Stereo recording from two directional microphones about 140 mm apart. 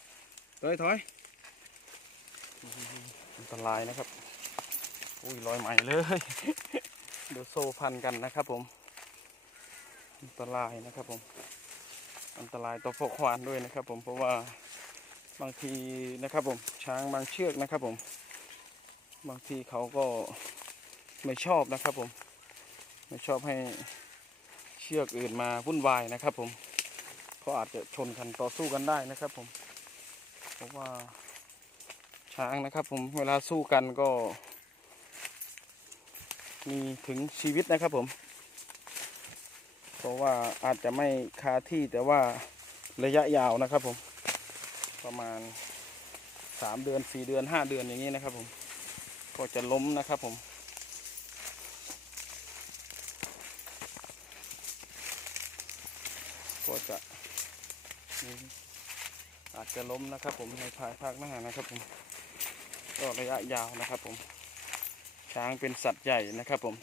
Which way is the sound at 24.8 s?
10° left (ahead or behind).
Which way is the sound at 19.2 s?
5° left (ahead or behind).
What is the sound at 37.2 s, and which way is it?
Speech, 20° left (ahead or behind).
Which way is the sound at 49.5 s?
25° left (ahead or behind).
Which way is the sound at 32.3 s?
5° left (ahead or behind).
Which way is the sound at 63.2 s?
15° left (ahead or behind).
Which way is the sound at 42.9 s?
Centre (ahead or behind).